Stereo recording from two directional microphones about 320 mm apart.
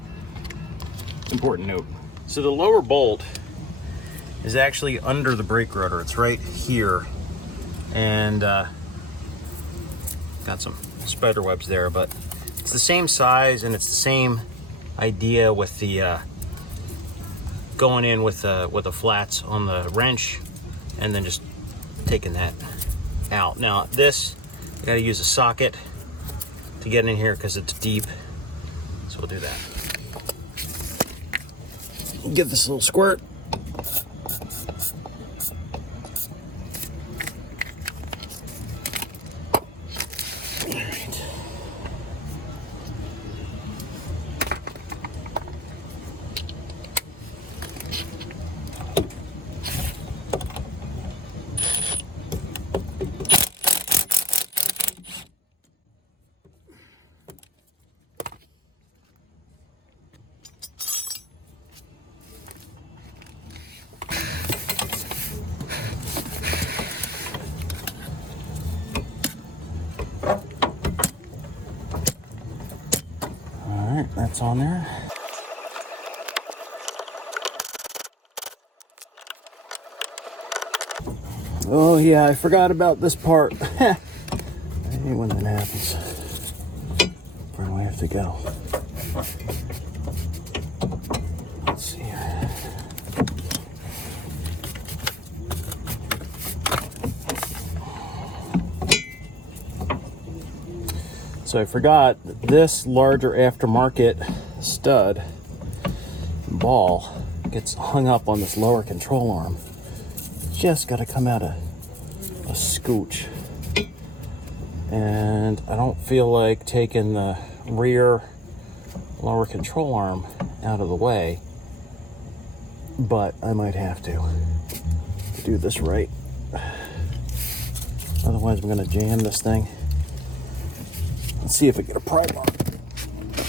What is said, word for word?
Important note. So the lower bolt is actually under the brake rotor. It's right here. And uh, got some spider webs there, but it's the same size and it's the same idea with the uh, going in with the, with the flats on the wrench and then just taking that out. Now this, you gotta use a socket to get in here because it's deep. So we'll do that. Give this a little squirt. All right. That's on there. Oh yeah, I forgot about this part. I hate when that happens. Where do I have to go? Let's see here. So I forgot that this larger aftermarket stud ball gets hung up on this lower control arm. Just got to come out a, a scooch. And I don't feel like taking the rear lower control arm out of the way, but I might have to, to do this right. Otherwise I'm going to jam this thing. Let's see if I get a pry bar.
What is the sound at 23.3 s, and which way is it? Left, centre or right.
Speech, centre.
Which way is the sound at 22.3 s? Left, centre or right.
Centre.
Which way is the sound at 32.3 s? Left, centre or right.
Centre.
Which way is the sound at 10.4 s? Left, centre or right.
Centre.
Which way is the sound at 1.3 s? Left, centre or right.
Centre.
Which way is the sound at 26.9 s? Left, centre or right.
Centre.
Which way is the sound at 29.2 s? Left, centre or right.
Centre.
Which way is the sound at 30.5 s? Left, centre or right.
Right.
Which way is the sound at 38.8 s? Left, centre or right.
Right.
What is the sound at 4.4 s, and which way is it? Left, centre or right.
Speech, centre.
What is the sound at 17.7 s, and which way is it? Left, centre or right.
Speech, centre.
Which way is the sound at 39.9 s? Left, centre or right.
Right.